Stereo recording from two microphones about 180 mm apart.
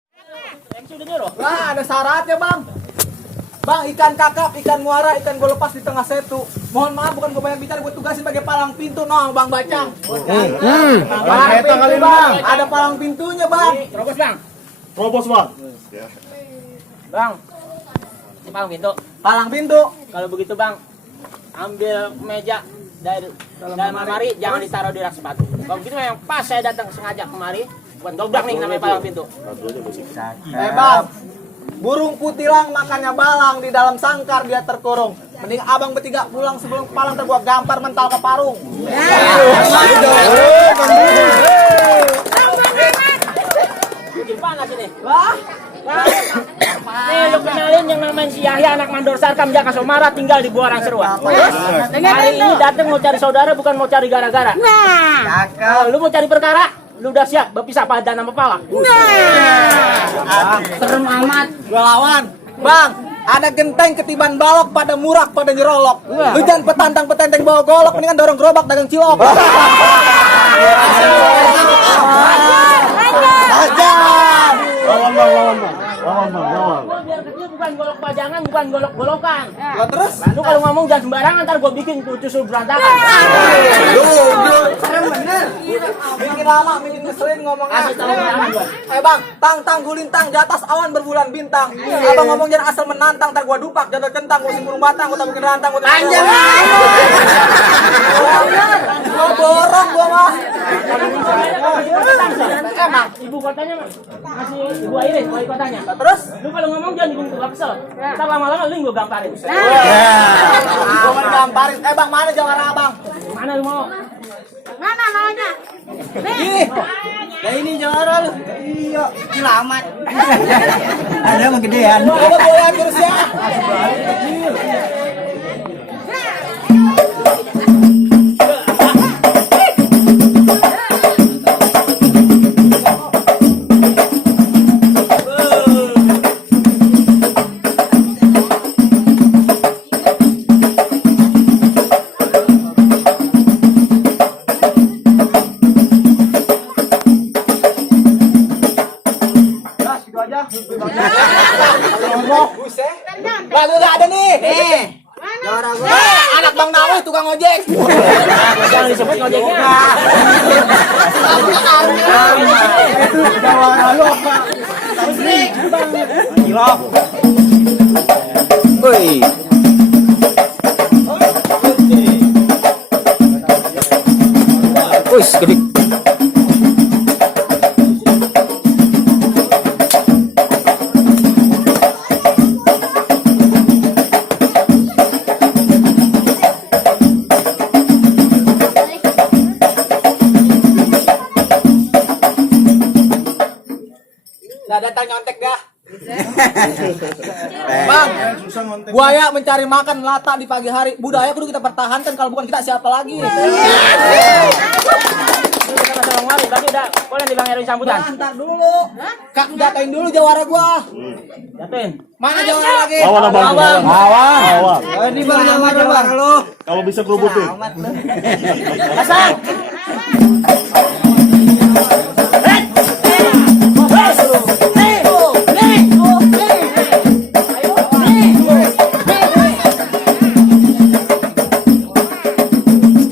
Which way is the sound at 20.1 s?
10° left (ahead or behind).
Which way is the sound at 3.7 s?
15° left (ahead or behind).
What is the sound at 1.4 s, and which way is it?
A woman's voice, centre (ahead or behind).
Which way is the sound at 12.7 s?
15° left (ahead or behind).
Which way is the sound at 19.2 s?
20° right (ahead or behind).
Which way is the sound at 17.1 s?
5° left (ahead or behind).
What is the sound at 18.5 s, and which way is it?
A woman's voice, 5° left (ahead or behind).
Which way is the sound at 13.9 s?
50° left (ahead or behind).